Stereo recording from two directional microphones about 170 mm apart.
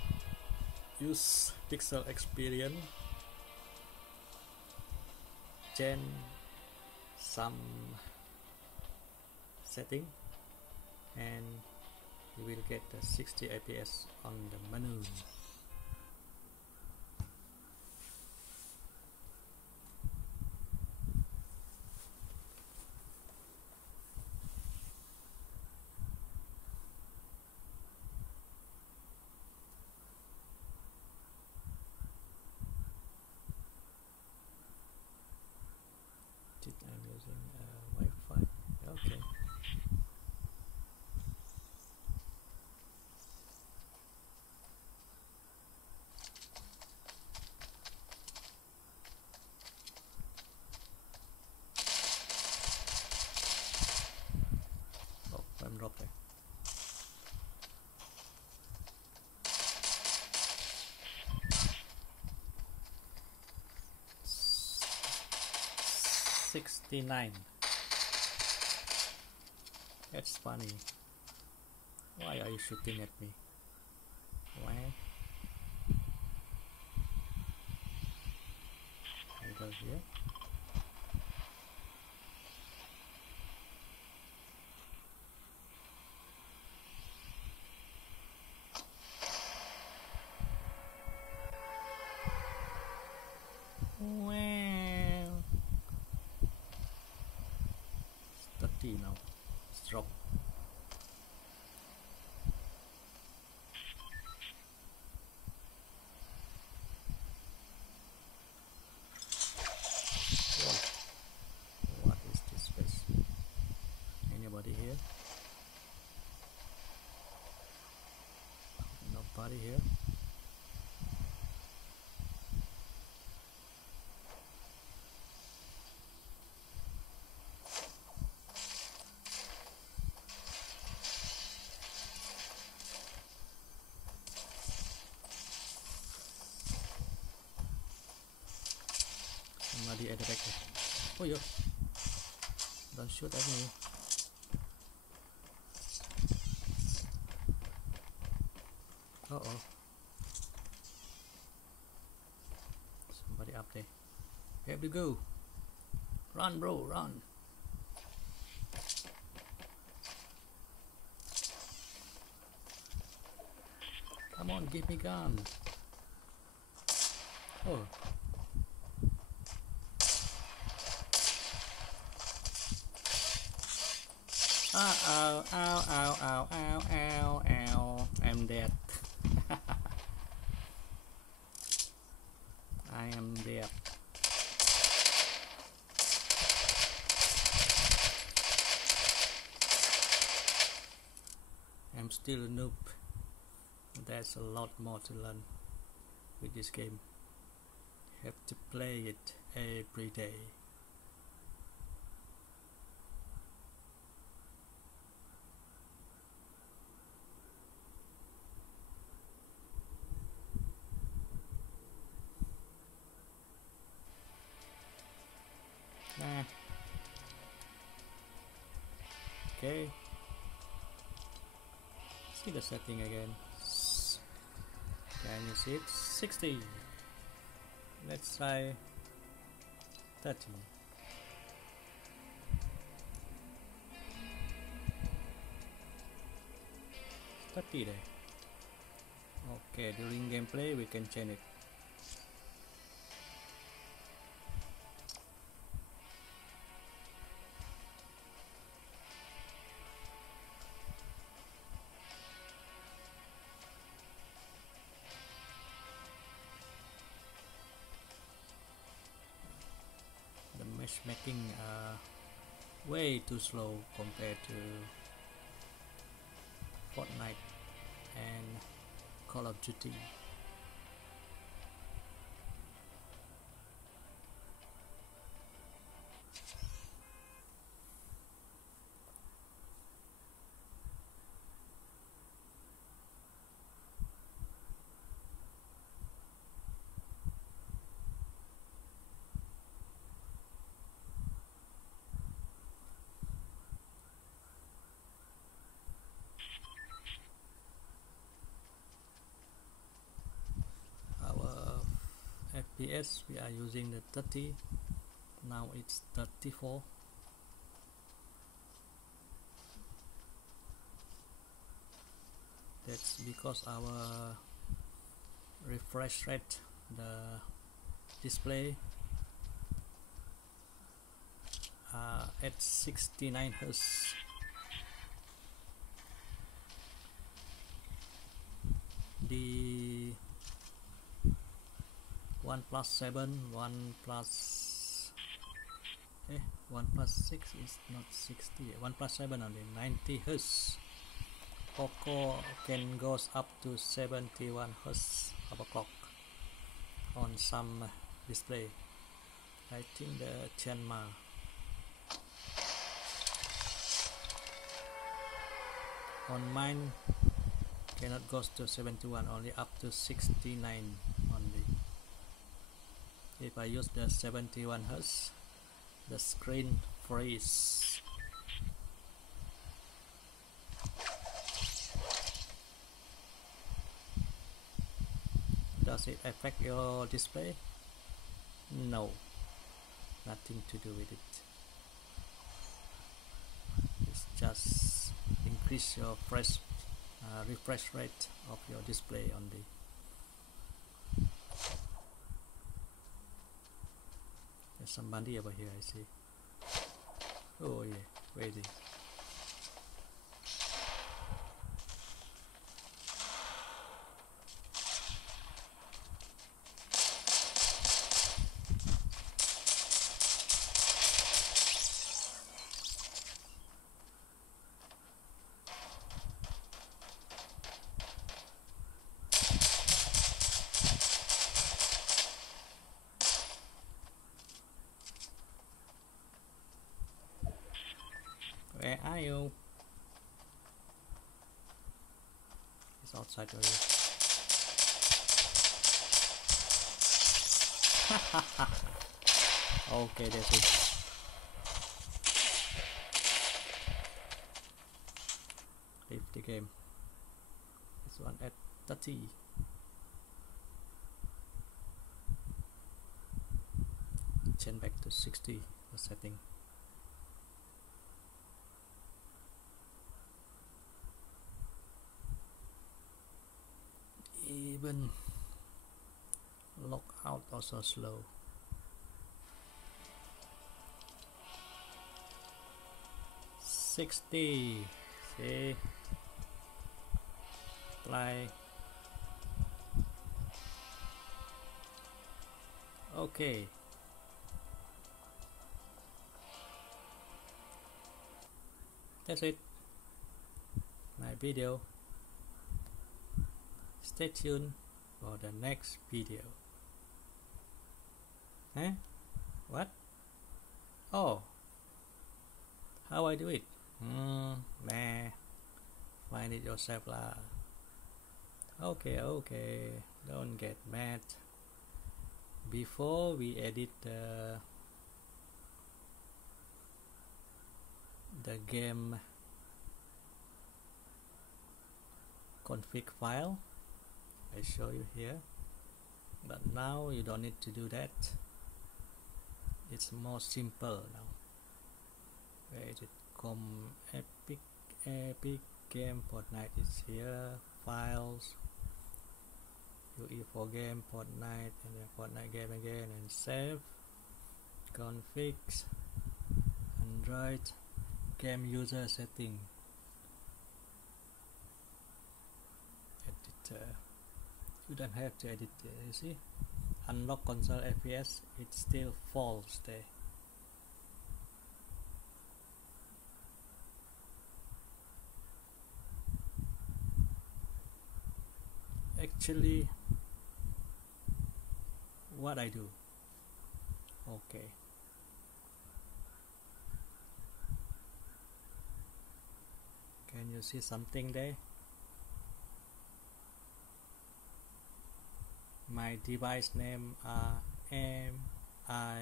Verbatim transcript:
use Pixel Experience, change some setting, and you will get the sixty F P S on the menu. I'm using uh, Wi-Fi. Okay. Oh, I'm dropped there. sixty-nine. That's funny. Why are you shooting at me? Why? I go here. Now it's drop. Whoa. What is this space? Anybody here? Nobody here. Somebody at the back. Oh, yo! Don't shoot at me. Uh oh. Somebody up there. We have to go. Run, bro, run. Come on, give me gun. Oh. Uh oh, ow, ow, ow, ow, ow, ow. I'm dead. I am dead. I'm still a noob. There's a lot more to learn with this game. Have to play it every day. Nah. Okay. See the setting again. Can you see it? sixty. Let's try thirty. thirty there. Okay, during gameplay we can change it. Matchmaking uh, way too slow compared to Fortnite and Call of Duty. F P S we are using the thirty, now it's thirty-four. That's because our refresh rate, the display uh, at sixty-nine hertz. The OnePlus seven, OnePlus eh, OnePlus six is not sixty, OnePlus seven only ninety hertz. Poco can goes up to seventy-one hertz overclock on some display. I think the Tianma. On mine cannot goes to seventy-one, only up to sixty-nine only. If I use the seventy-one hertz, the screen freeze. Does it affect your display? No, nothing to do with it. It's just increase your fresh uh, refresh rate of your display only. There's somebody over here, I see. Oh yeah, waiting. Where are you? It's outside already. Okay, that's it. Leave the game. This one at thirty. Change back to sixty, the setting. Even lockout also slow. Sixty. See, play. Okay. That's it. My video. Stay tuned for the next video. Eh? What? Oh, how I do it? Hmm, nah, find it yourself lah. Okay, okay, don't get mad. Before we edit the the game config file, I show you here, but now you don't need to do that. It's more simple now. Where is it? Com Epic Epic Game Fortnite is here. Files, U E four game Fortnite, and then Fortnite game again, and save. Configs, Android, game user setting, editor. You don't have to edit it, you see. Unlock console F P S, it's still false there. Actually, what I do, okay, can you see something there? My device name are M I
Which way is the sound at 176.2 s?
25° left (ahead or behind).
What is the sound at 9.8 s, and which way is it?
Speech, 20° left (ahead or behind).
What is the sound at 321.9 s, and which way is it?
Speech, 25° left (ahead or behind).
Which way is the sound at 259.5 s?
Centre (ahead or behind).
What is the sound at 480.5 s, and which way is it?
Music, centre (ahead or behind).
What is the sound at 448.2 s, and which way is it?
Speech, 30° left (ahead or behind).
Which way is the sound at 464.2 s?
25° left (ahead or behind).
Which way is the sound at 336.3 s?
25° left (ahead or behind).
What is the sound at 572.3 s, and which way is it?
Speech, 25° left (ahead or behind).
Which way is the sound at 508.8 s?
25° left (ahead or behind).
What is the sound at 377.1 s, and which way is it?
Speech, 25° left (ahead or behind).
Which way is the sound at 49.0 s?
Centre (ahead or behind).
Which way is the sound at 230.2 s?
25° left (ahead or behind).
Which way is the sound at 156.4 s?
25° left (ahead or behind).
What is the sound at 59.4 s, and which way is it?
Coin, 5° right (ahead or behind).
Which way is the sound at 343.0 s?
25° left (ahead or behind).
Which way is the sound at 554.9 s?
25° left (ahead or behind).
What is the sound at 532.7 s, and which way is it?
Speech, 25° left (ahead or behind).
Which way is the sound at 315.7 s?
30° left (ahead or behind).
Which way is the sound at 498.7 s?
25° left (ahead or behind).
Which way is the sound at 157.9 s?
Centre (ahead or behind).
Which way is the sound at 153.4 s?
25° left (ahead or behind).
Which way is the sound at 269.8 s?
Centre (ahead or behind).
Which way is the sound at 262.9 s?
25° left (ahead or behind).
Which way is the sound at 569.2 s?
25° left (ahead or behind).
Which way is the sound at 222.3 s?
30° left (ahead or behind).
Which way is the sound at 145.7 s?
Centre (ahead or behind).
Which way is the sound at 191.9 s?
25° left (ahead or behind).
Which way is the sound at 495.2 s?
25° left (ahead or behind).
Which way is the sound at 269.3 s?
25° left (ahead or behind).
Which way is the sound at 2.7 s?
Centre (ahead or behind).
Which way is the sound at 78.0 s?
Centre (ahead or behind).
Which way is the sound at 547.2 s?
25° left (ahead or behind).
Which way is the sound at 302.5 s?
25° left (ahead or behind).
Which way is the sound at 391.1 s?
Centre (ahead or behind).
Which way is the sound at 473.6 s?
30° left (ahead or behind).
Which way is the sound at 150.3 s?
Centre (ahead or behind).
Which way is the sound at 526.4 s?
25° left (ahead or behind).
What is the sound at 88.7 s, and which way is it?
Snort, 5° right (ahead or behind).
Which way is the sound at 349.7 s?
30° left (ahead or behind).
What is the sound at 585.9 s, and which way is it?
Speech, 15° left (ahead or behind).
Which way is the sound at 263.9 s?
Centre (ahead or behind).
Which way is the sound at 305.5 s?
30° left (ahead or behind).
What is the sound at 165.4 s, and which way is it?
Speech, centre (ahead or behind).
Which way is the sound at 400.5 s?
5° right (ahead or behind).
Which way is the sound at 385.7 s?
25° left (ahead or behind).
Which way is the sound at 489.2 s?
30° left (ahead or behind).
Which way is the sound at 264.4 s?
Centre (ahead or behind).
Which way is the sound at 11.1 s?
20° left (ahead or behind).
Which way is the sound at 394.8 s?
25° left (ahead or behind).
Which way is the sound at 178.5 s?
25° left (ahead or behind).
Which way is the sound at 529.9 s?
25° left (ahead or behind).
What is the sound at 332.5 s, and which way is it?
Speech, 25° left (ahead or behind).